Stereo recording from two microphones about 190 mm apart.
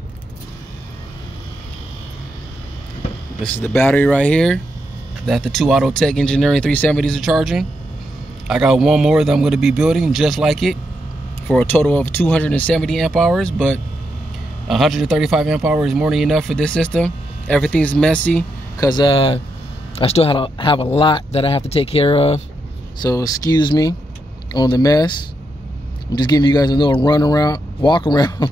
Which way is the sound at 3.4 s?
10° left (ahead or behind).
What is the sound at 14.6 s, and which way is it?
Speech, centre (ahead or behind).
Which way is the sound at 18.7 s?
20° left (ahead or behind).